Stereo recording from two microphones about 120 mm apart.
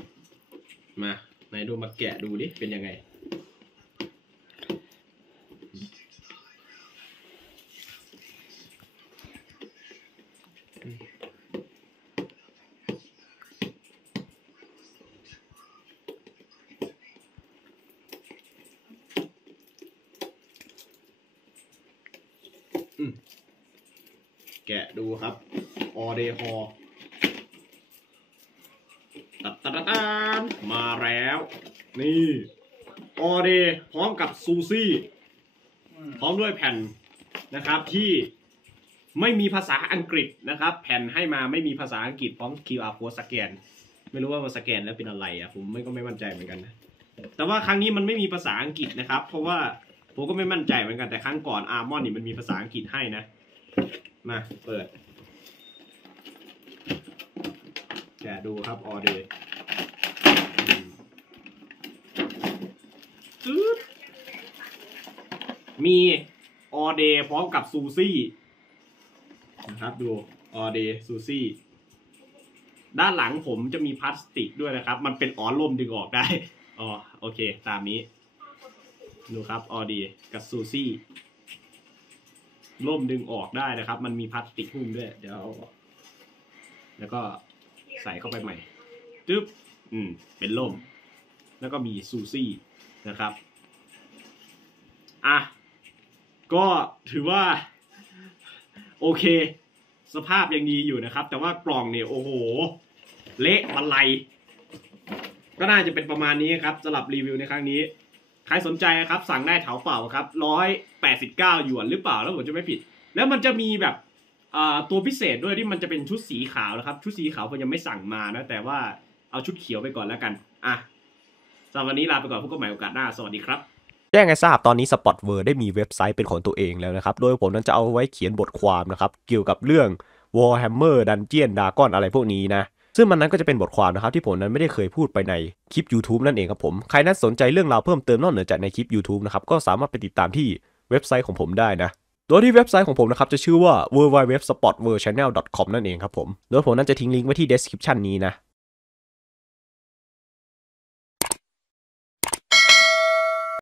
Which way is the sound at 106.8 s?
25° right (ahead or behind).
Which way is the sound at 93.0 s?
20° right (ahead or behind).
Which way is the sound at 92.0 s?
30° right (ahead or behind).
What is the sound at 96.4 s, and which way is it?
Speech, 25° right (ahead or behind).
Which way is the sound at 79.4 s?
15° right (ahead or behind).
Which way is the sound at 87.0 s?
20° right (ahead or behind).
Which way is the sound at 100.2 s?
30° right (ahead or behind).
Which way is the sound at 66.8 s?
10° right (ahead or behind).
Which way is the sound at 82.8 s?
15° right (ahead or behind).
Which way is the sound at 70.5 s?
10° right (ahead or behind).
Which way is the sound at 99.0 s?
15° right (ahead or behind).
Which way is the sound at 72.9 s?
20° right (ahead or behind).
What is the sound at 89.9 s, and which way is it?
Speech, 25° right (ahead or behind).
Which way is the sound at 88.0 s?
20° right (ahead or behind).